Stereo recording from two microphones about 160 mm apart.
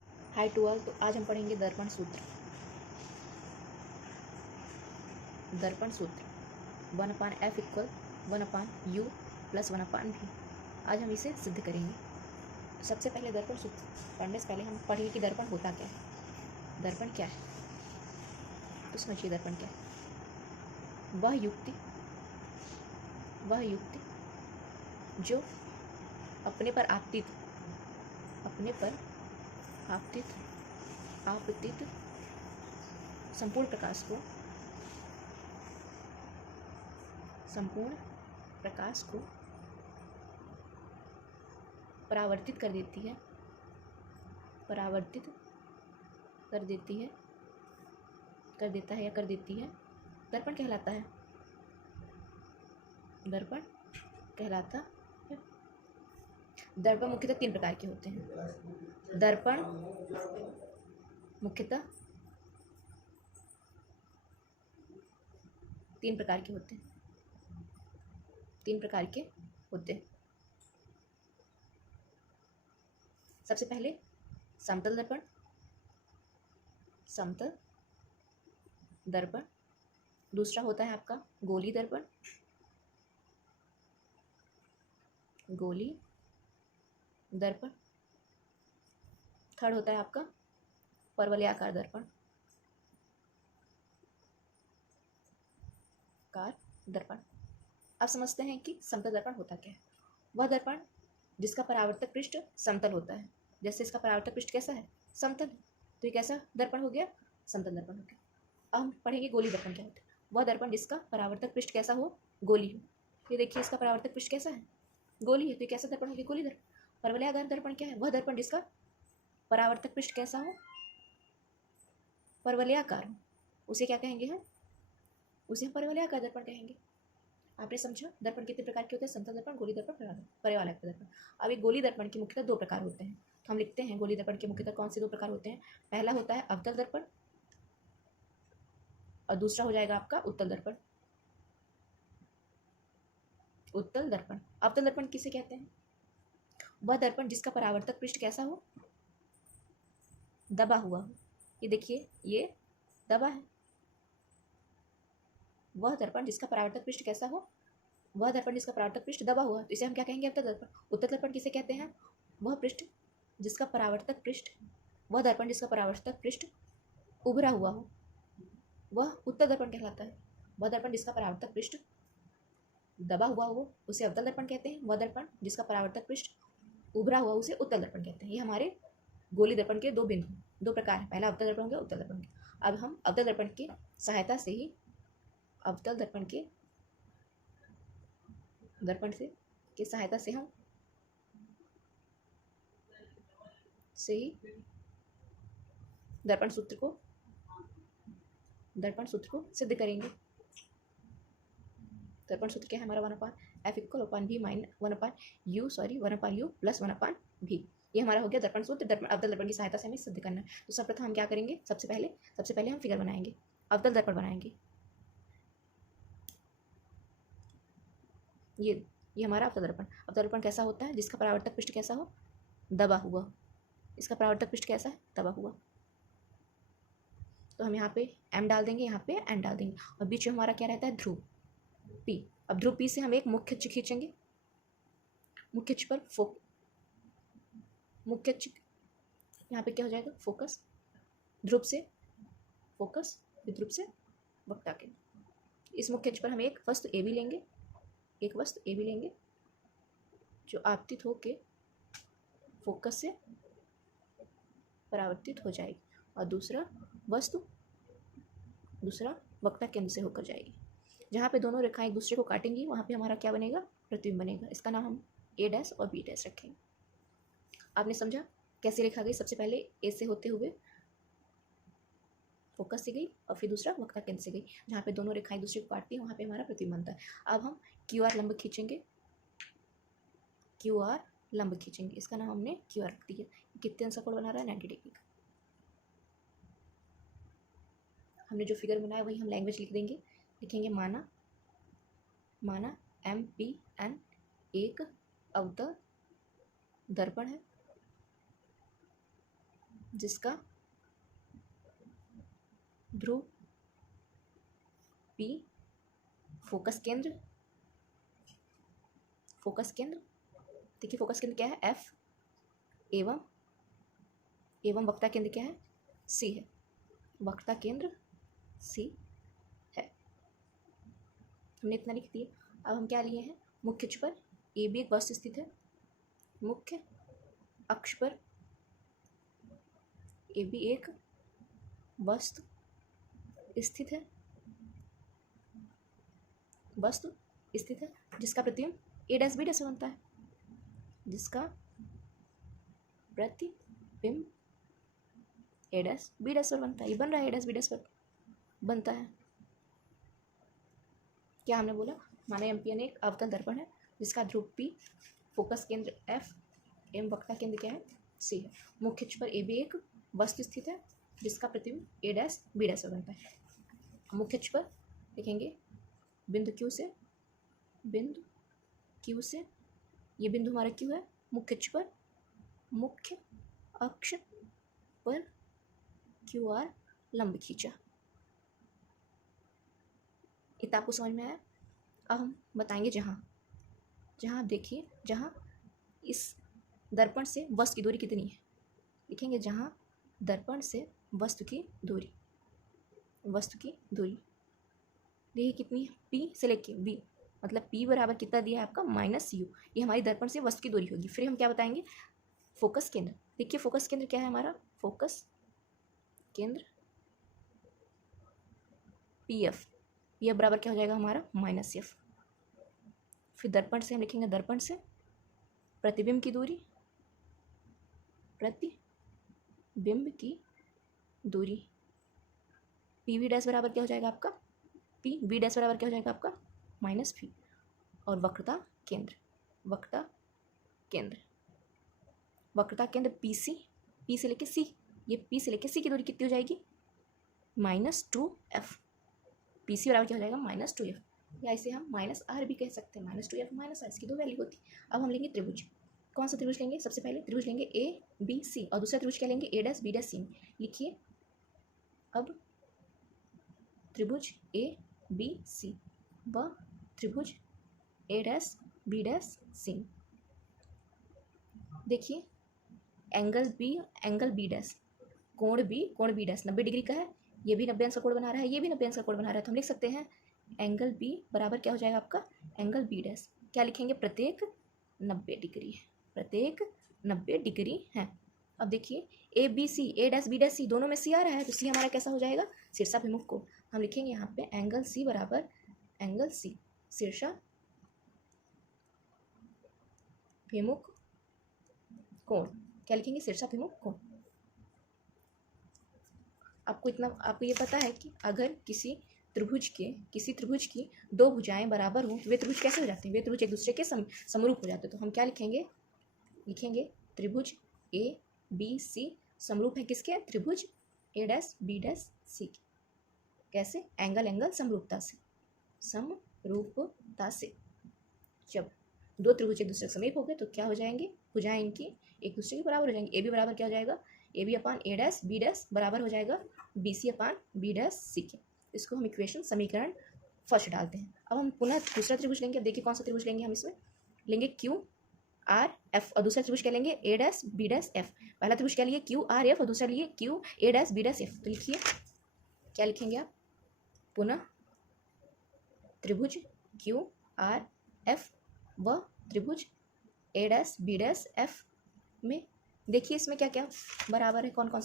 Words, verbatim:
Hi to all. तो आज हम पढ़ेंगे दर्पण सूत्र। दर्पण सूत्र one upon F equal one upon you plus one upon भी। आज हम इसे सिद्ध करेंगे। सबसे पहले दर्पण सूत्र पढ़ने से पहले हम पढ़ेंगे कि दर्पण होता क्या है। दर्पण क्या है तो समझिए दर्पण क्या है। वह युक्ति वह युक्ति जो अपने पर आपतित अपने पर आपतित आपतित संपूर्ण प्रकाश को संपूर्ण प्रकाश को परावर्तित कर देती है परावर्तित कर देती है कर देता है या कर देती है दर्पण कहलाता है। दर्पण कहलाता है। दर्पण मुख्यतः तीन प्रकार के होते हैं। दर्पण मुख्यतः तीन प्रकार के होते हैं तीन प्रकार के होते हैं सबसे पहले समतल दर्पण समतल दर्पण। दूसरा होता है आपका गोली दर्पण गोली दर्पण। थर्ड होता है आपका परवलयाकार दर्पण कार दर्पण। अब समझते हैं कि समतल दर्पण होता क्या है। वह दर्पण जिसका परावर्तक पृष्ठ समतल होता है। जैसे इसका परावर्तक पृष्ठ कैसा है समतल, तो ये कैसा दर्पण हो गया समतल दर्पण हो गया। अब हम पढ़ेंगे गोली दर्पण क्या होता है। वह दर्पण जिसका परावर्तक पृष्ठ कैसा हो गोली हो। ये देखिए इसका परावर्तक पृष्ठ कैसा है गोली है, तो ये कैसा दर्पण हो गया गोली दर्पण। परवलयाकार दर्पण क्या है। वह दर्पण जिसका परावर्तक पृष्ठ कैसा हो परवलयाकार हो, उसे क्या कहेंगे हम उसे हम परवलयाकार दर्पण कहेंगे। आपने समझा दर्पण कितने प्रकार के होते हैं। समतल दर्पण गोली दर्पण परवलयाकार दर्पण। अब एक गोली दर्पण के मुख्यतः दो प्रकार होते हैं, तो हम लिखते हैं गोली दर्पण के मुख्यतः कौन से दो प्रकार होते हैं। पहला होता है अवतल दर्पण और दूसरा हो जाएगा आपका उत्तल दर्पण। उत्तल दर्पण अवतल दर्पण किसे कहते हैं। वह दर्पण जिसका परावर्तक पृष्ठ कैसा हो दबा हुआ हो। ये देखिए ये दबा है। वह दर्पण जिसका परावर्तक पृष्ठ कैसा हो वह दर्पण जिसका परावर्तक पृष्ठ दबा हुआ, तो इसे हम क्या कहेंगे अवतल दर्पण। उत्तल दर्पण किसे कहते हैं। वह पृष्ठ जिसका परावर्तक पृष्ठ वह दर्पण जिसका परावर्तक पृष्ठ उभरा हुआ हो, वह उत्तल दर्पण कहलाता है। वह दर्पण जिसका परावर्तक पृष्ठ दबा हुआ हो उसे अवतल दर्पण कहते हैं। वह दर्पण जिसका परावर्तक पृष्ठ उभरा हुआ उसे उत्तल दर्पण कहते हैं। ये हमारे गोली दर्पण के दो बिंदु दो प्रकार हैं। पहला अवतल दर्पण हो गया उत्तल दर्पण के। अब हम अवतल दर्पण की सहायता से ही अवतल दर्पण के दर्पण से की सहायता से हम से ही दर्पण सूत्र को दर्पण सूत्र को सिद्ध करेंगे। दर्पण सूत्र क्या है हमारा वन अपान एफ इक्वल अपान भी mine one upon you sorry one upon you plus one upon भी। ये हमारा हो गया दर्पण सूत्र। दर्पण अवतल दर्पण की सहायता से हमें सिद्ध करना है। तो सर्वप्रथम हम क्या करेंगे सबसे पहले सबसे पहले हम फिगर बनाएंगे अवतल दर्पण बनाएंगे। ये ये हमारा अवतल दर्पण। अवतल दर्पण कैसा होता है जिसका परावर्तक पृष्ठ कैसा हो दबा हुआ। इसका परावर्तक पृष्ठ कैसा है दबा हुआ। तो हम यहाँ पे एम डाल देंगे यहाँ पे एन डाल देंगे और बीच में हमारा क्या रहता है ध्रुव पी। अब ध्रुव पी से हम एक मुख्य अक्ष खींचेंगे। मुख्य अक्ष पर फोक मुख्य अक्ष यहाँ पे क्या हो जाएगा फोकस। ध्रुव से फोकस ध्रुव से वक्ता के। इस मुख्य अक्ष पर हम एक वस्तु ए भी लेंगे एक वस्तु ए भी लेंगे जो आपतित होके फोकस से परावर्तित हो जाएगी और दूसरा वस्तु दूसरा वक्ता केंद्र से होकर जाएगी। जहाँ पे दोनों रेखाएं एक दूसरे को काटेंगी वहाँ पे हमारा क्या बनेगा प्रतिबिंब बनेगा। इसका नाम हम ए डैश और बी डैश रखेंगे। आपने समझा कैसे लिखा गई। सबसे पहले ए से होते हुए फोकस से गई और फिर दूसरा वक्ता केंद्र से गई। जहाँ पे दोनों रेखाएं एक दूसरे को काटती हैं वहाँ पे हमारा प्रतिबिंब बनता है। अब हम क्यू आर लंब खींचेंगे क्यू आर लंब खींचेंगे, इसका नाम हमने क्यू आर रख दिया। कितने अंश का कोण बना रहा है, नाइन्टी डिग्री का। हमने जो फिगर बनाया वही हम लैंग्वेज लिख देंगे, लिखेंगे माना माना एम पी एन एक अवतल दर्पण है जिसका ध्रुव पी फोकस केंद्र फोकस केंद्र देखिए फोकस केंद्र क्या है, एफ, एवं एवं वक्रता केंद्र क्या है, सी है। वक्रता केंद्र सी है, हमने इतना लिख दिया। अब हम क्या लिए हैं, मुख्य अक्ष पर ए बी एक वस्तु स्थित है, मुख्य अक्ष पर ए बी एक वस्तु स्थित है वस्तु स्थित है जिसका प्रतिबिंब ए डैश बी डैश बनता है, जिसका प्रतिबिंब ए डैश बी डैश पर बनता है। ये बन रहा है, ए डैश बी डैश पर बनता है। क्या हमने बोला, माना एम पी एन एक अवतल दर्पण है जिसका ध्रुव पी फोकस केंद्र एफ एवं वक्रता केंद्र क्या है, सी है। मुख्य अक्ष पर ए बी एक वस्तु स्थित है जिसका प्रतिबिंब ए डैश बी डैश पर बनता है। मुख्य अक्ष पर लिखेंगे बिंदु क्यू से बिंदु क्यू से ये बिंदु हमारा क्यू है, मुख्य अक्ष पर मुख्य अक्ष पर क्यू आर लंब खींचा। इतना आपको समझ में आया। अब हम बताएंगे जहाँ जहाँ देखिए जहाँ इस दर्पण से वस्तु की दूरी कितनी है, लिखेंगे जहाँ दर्पण से वस्तु की दूरी वस्तु की दूरी देखिए कितनी है, P से लेके V, मतलब P बराबर कितना दिया है आपका माइनस यू, ये हमारी दर्पण से वस्तु की दूरी होगी। फिर हम क्या बताएंगे, फोकस केंद्र। देखिए फोकस केंद्र क्या है हमारा, फोकस केंद्र पी एफ, पी एफ बराबर क्या हो जाएगा हमारा माइनस एफ। फिर दर्पण से हम लिखेंगे दर्पण से प्रतिबिंब की दूरी प्रतिबिंब की दूरी पी वी डैश बराबर क्या हो जाएगा आपका, पी वी डैश बराबर क्या हो जाएगा आपका माइनस फी। और वक्रता केंद्र वक्रता केंद्र वक्रता केंद्र पी सी, पी से लेके सी, ये पी से लेके सी की दूरी कितनी हो जाएगी minus two F. P C बराबर क्या हो जाएगा माइनस टू एफ, या इसे हम माइनस आर भी कह सकते हैं। Minus two F minus are, इसकी दो वैल्यू होती है। अब हम लेंगे त्रिभुज। कौन सा त्रिभुज लेंगे, सबसे पहले त्रिभुज लेंगे ए बी सी और दूसरा त्रिभुज क्या लेंगे ए डैश बी डैश सी। लिखिए अब त्रिभुज ए बी सी व त्रिभुज ए डैश बी डैश सी। देखिए angle B angle B dash, कोण बी कोण बी डैश नब्बे डिग्री का है, ये भी नब्बे अंश का कोण बना रहा है, ये भी नब्बे अंश का कोण बना रहा है। तो हम लिख सकते हैं एंगल बी बराबर क्या हो जाएगा आपका एंगल बी डैश, क्या लिखेंगे प्रत्येक नब्बे डिग्री है, प्रत्येक नब्बे डिग्री है। अब देखिए A B C A dash B dash C दोनों में सी आ रहा है, तो सी हमारा कैसा हो जाएगा शीर्षाभिमुख कोण। हम लिखेंगे यहाँ पे एंगल सी बराबर एंगल सी शीर्षाभिमुख कोण, क्या लिखेंगे शीर्षाभिमुख कोण। आपको इतना आपको ये पता है कि अगर किसी त्रिभुज के किसी त्रिभुज की दो भुजाएं बराबर हों तो वे त्रिभुज कैसे हो जाते हैं, वे त्रिभुज एक दूसरे के सम समरूप हो जाते हैं। तो हम क्या लिखेंगे, लिखेंगे त्रिभुज ए बी सी समरूप है किसके, त्रिभुज ए डैश बी डैश सी के। कैसे, एंगल एंगल समरूपता से समरूपता से जब दो त्रिभुज एक दूसरे के समीप हो गए तो क्या हो जाएंगे, भुजाएं इनकी एक दूसरे के बराबर हो जाएंगे। ए बी बराबर क्या हो जाएगा, A B upon A dash B dash बराबर हो जाएगा बी सी अपान बी डैश सी के। इसको हम इक्वेशन समीकरण फर्स्ट डालते हैं। अब हम पुनः दूसरा त्रिभुज लेंगे। अब देखिए कौन सा त्रिभुज लेंगे, हम इसमें लेंगे क्यू आर एफ और दूसरा त्रिभुज क्या लेंगे ए डैश बी डैश एफ। पहला त्रिभुज क्या लिए क्यू आर एफ और दूसरा लिए Q A dash B dash F. तो लिखिए क्या लिखेंगे आप, पुनः त्रिभुज क्यू आर एफ व त्रिभुज ए डैश बी डैश एफ में देखिए इसमें क्या क्या बराबर है, कौन कौन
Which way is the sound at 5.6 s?
70° right (ahead or behind).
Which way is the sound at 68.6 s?
70° right (ahead or behind).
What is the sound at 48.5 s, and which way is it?
A woman's voice, 70° right (ahead or behind).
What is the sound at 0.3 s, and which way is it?
Speech, 45° right (ahead or behind).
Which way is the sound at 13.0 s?
45° right (ahead or behind).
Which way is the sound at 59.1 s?
65° right (ahead or behind).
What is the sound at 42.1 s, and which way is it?
Speech, 70° right (ahead or behind).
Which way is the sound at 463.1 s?
65° right (ahead or behind).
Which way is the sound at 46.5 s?
75° right (ahead or behind).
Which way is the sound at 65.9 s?
65° right (ahead or behind).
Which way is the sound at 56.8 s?
55° right (ahead or behind).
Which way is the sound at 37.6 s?
75° right (ahead or behind).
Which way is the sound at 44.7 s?
70° right (ahead or behind).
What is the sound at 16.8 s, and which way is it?
A woman's voice, 60° right (ahead or behind).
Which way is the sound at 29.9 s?
65° right (ahead or behind).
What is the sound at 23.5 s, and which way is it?
Speech, 70° right (ahead or behind).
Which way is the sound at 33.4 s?
70° right (ahead or behind).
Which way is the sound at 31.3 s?
65° right (ahead or behind).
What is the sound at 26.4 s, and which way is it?
A woman's voice, 65° right (ahead or behind).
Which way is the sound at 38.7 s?
70° right (ahead or behind).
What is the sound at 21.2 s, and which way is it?
A woman's voice, 65° right (ahead or behind).